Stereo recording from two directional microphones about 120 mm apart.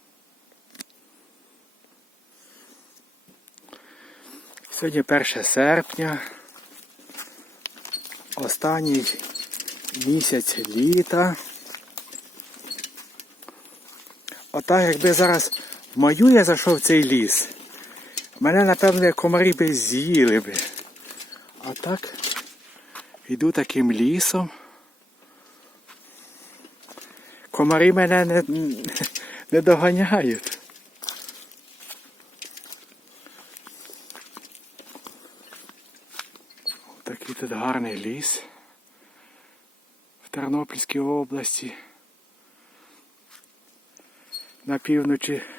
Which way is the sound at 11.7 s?
30° left (ahead or behind).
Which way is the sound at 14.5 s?
25° left (ahead or behind).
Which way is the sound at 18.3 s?
25° left (ahead or behind).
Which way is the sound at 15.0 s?
25° left (ahead or behind).